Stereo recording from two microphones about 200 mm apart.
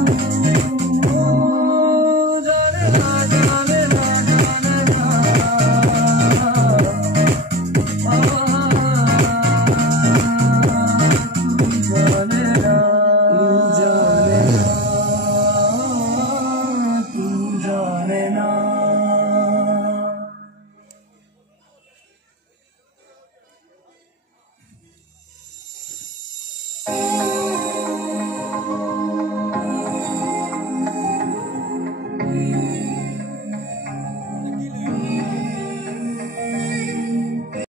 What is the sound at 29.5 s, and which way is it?
Music, 10° right (ahead or behind).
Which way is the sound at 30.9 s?
45° right (ahead or behind).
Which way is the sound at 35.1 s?
55° right (ahead or behind).